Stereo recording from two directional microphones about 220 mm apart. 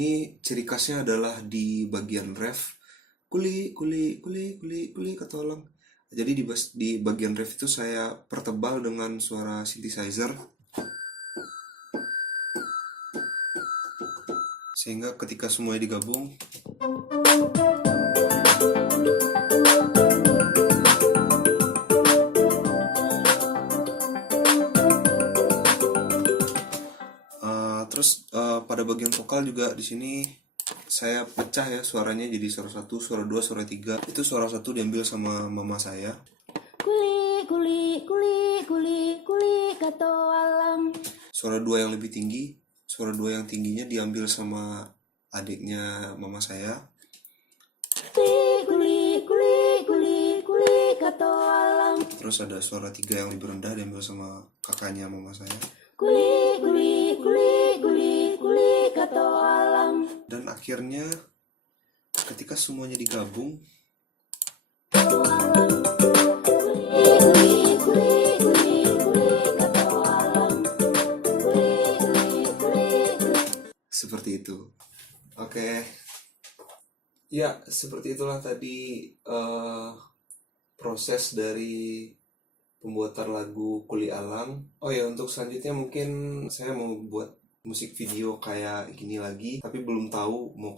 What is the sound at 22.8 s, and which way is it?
Music, 25° left (ahead or behind).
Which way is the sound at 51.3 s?
40° left (ahead or behind).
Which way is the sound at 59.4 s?
25° left (ahead or behind).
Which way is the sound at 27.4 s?
45° right (ahead or behind).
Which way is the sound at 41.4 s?
50° right (ahead or behind).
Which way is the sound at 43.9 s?
50° right (ahead or behind).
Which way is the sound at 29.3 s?
50° right (ahead or behind).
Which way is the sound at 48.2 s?
25° left (ahead or behind).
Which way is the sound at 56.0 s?
25° left (ahead or behind).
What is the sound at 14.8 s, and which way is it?
Speech, 45° right (ahead or behind).